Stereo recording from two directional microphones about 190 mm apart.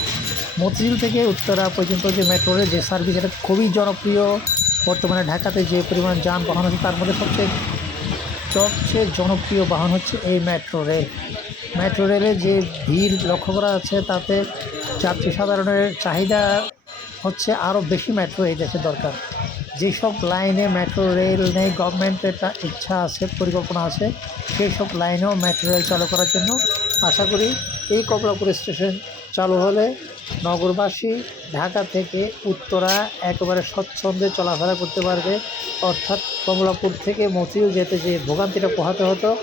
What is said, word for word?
মতিঝিল থেকে উত্তরা পর্যন্ত যে মেট্রো রেল যে সার্ভিস, এটা খুবই জনপ্রিয়। বর্তমানে ঢাকাতে যে পরিমাণ যানবাহন আছে তার মধ্যে সবচেয়ে সবচেয়ে জনপ্রিয় বাহন হচ্ছে এই মেট্রো রেল। মেট্রো রেলে যে ভিড় লক্ষ্য করা যাচ্ছে তাতে যাত্রী সাধারণের চাহিদা হচ্ছে আরও বেশি মেট্রো এই দেশে দরকার। যেসব লাইনে মেট্রো রেল নেই, গভর্নমেন্টের ইচ্ছা আছে, পরিকল্পনা আছে, সেই সব লাইনেও মেট্রো রেল চালু করার জন্য আশা করি এই কমলাপুর স্টেশন চালু হলে নগরবাসী ঢাকা থেকে উত্তরা একেবারে স্বচ্ছন্দে চলাফেরা করতে পারবে। অর্থাৎ কমলাপুর থেকে মতিঝিল যেতে যে ভোগান্তিটা পোহাতে হতো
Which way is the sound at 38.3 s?
10° left (ahead or behind).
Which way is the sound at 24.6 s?
15° left (ahead or behind).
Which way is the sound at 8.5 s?
15° left (ahead or behind).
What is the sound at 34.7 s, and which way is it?
Speech, centre (ahead or behind).